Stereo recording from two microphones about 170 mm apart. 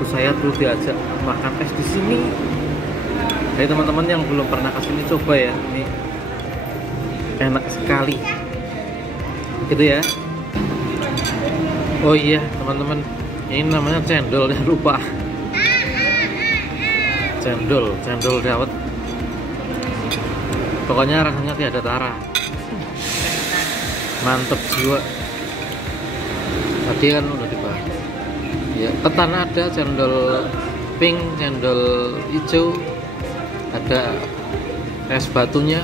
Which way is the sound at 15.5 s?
70° left (ahead or behind).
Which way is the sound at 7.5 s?
10° left (ahead or behind).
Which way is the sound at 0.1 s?
10° left (ahead or behind).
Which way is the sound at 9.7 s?
10° left (ahead or behind).